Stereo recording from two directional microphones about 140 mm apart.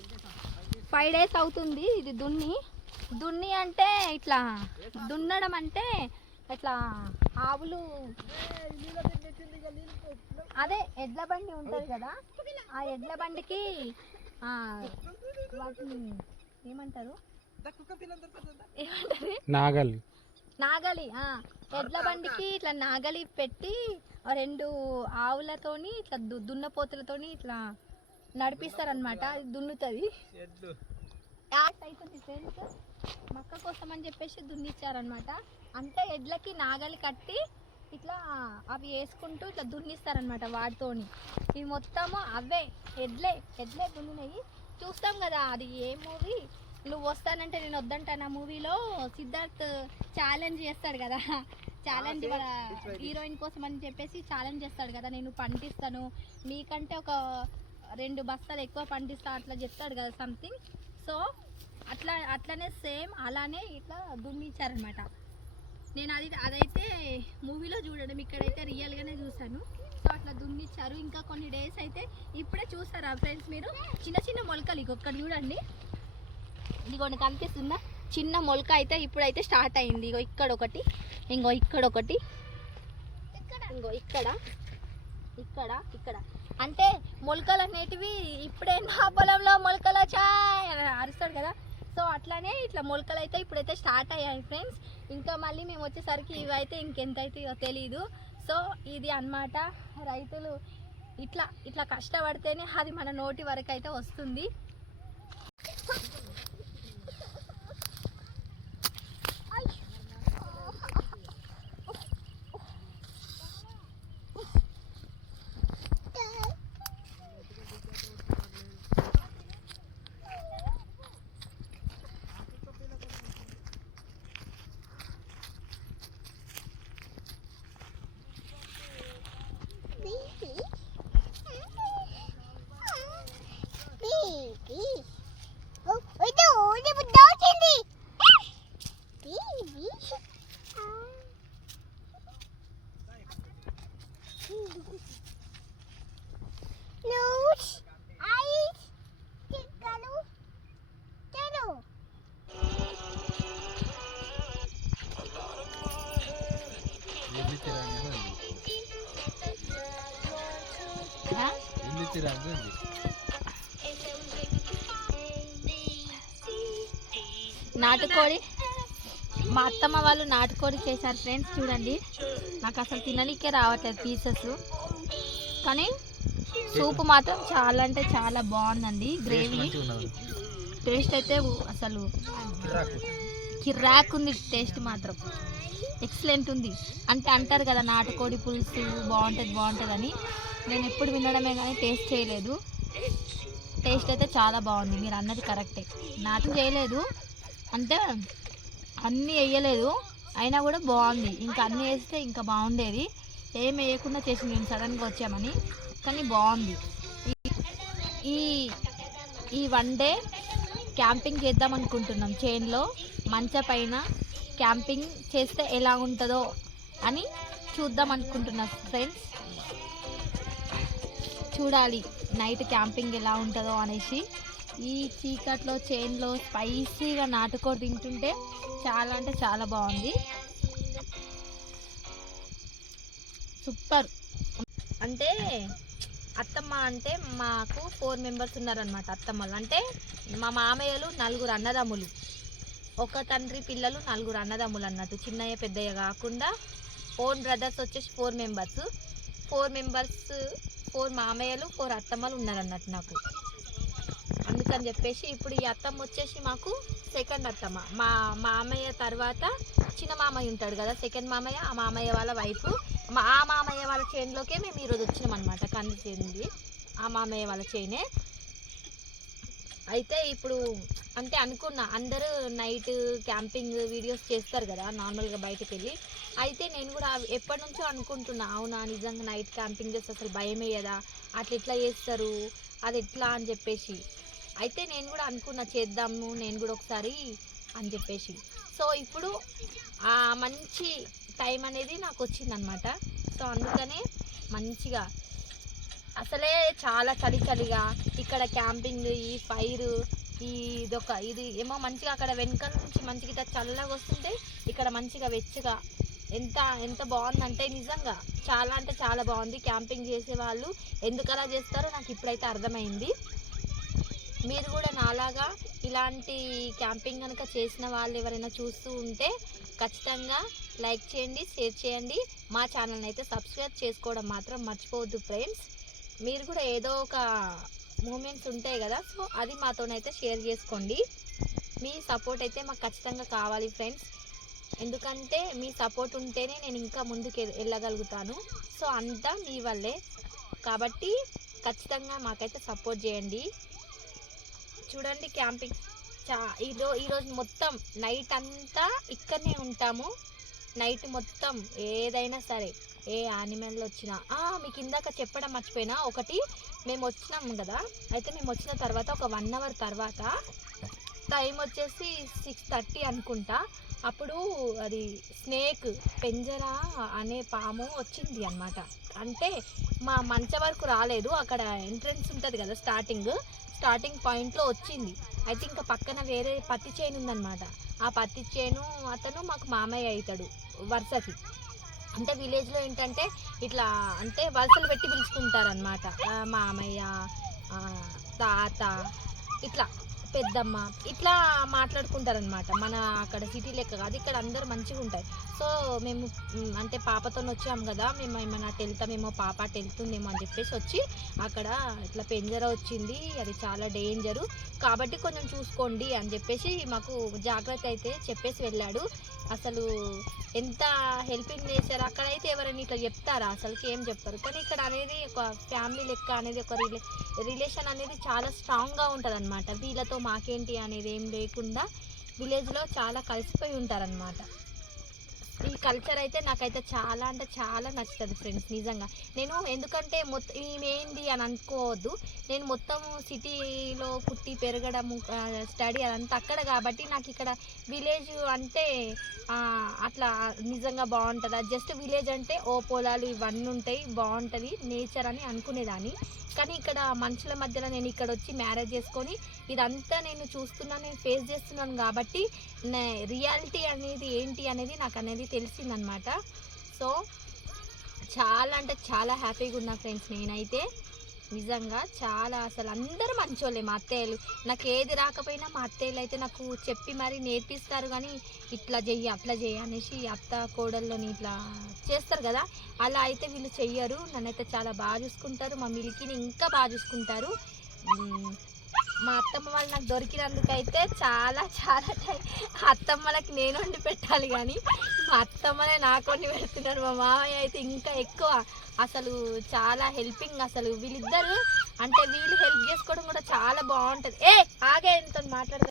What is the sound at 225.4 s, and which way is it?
Speech, 60° right (ahead or behind).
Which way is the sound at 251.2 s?
55° right (ahead or behind).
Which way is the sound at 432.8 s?
50° right (ahead or behind).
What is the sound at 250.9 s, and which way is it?
Speech, 30° right (ahead or behind).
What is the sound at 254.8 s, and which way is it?
A woman's voice, 45° right (ahead or behind).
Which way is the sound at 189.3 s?
45° right (ahead or behind).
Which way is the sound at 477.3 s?
40° right (ahead or behind).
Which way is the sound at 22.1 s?
50° right (ahead or behind).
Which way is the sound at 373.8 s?
50° right (ahead or behind).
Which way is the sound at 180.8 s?
40° right (ahead or behind).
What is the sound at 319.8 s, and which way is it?
A woman's voice, 50° right (ahead or behind).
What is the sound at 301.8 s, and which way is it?
A child's voice, 35° right (ahead or behind).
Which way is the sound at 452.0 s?
50° right (ahead or behind).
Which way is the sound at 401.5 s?
45° right (ahead or behind).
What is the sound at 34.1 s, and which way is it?
Speech, 35° right (ahead or behind).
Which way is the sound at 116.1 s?
25° right (ahead or behind).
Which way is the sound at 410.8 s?
55° right (ahead or behind).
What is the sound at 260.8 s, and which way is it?
Speech, 35° right (ahead or behind).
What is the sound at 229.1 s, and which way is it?
Speech, 30° right (ahead or behind).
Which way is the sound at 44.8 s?
45° right (ahead or behind).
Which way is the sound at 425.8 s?
60° right (ahead or behind).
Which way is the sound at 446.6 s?
55° right (ahead or behind).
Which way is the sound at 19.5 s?
20° right (ahead or behind).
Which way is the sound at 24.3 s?
45° right (ahead or behind).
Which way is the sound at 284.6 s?
50° right (ahead or behind).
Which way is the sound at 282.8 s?
45° right (ahead or behind).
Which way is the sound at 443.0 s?
50° right (ahead or behind).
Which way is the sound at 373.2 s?
30° right (ahead or behind).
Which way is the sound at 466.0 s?
50° right (ahead or behind).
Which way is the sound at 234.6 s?
45° right (ahead or behind).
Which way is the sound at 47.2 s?
45° right (ahead or behind).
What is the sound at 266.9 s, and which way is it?
Speech, 35° right (ahead or behind).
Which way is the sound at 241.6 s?
50° right (ahead or behind).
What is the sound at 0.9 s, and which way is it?
Speech, 25° left (ahead or behind).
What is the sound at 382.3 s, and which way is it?
Speech, 55° right (ahead or behind).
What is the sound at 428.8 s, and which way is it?
Speech, 50° right (ahead or behind).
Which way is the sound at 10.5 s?
25° right (ahead or behind).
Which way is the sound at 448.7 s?
50° right (ahead or behind).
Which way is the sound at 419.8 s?
55° right (ahead or behind).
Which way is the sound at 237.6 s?
20° right (ahead or behind).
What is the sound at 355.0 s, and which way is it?
Speech, 45° right (ahead or behind).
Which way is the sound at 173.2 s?
Centre (ahead or behind).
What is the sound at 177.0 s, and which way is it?
A woman's voice, 40° right (ahead or behind).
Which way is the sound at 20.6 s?
35° right (ahead or behind).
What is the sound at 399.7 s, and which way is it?
Speech, 55° right (ahead or behind).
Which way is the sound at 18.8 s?
40° right (ahead or behind).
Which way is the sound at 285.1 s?
35° right (ahead or behind).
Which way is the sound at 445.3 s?
40° right (ahead or behind).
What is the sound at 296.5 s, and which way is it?
A child's voice, 30° right (ahead or behind).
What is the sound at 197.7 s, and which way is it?
A woman's voice, 45° right (ahead or behind).